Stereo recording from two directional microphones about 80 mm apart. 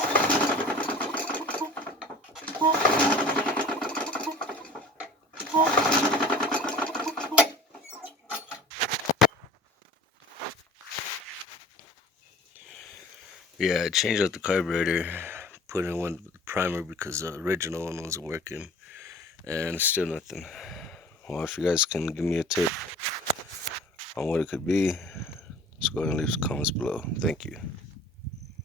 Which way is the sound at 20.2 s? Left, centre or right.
Centre.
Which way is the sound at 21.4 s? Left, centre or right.
Centre.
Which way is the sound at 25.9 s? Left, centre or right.
Centre.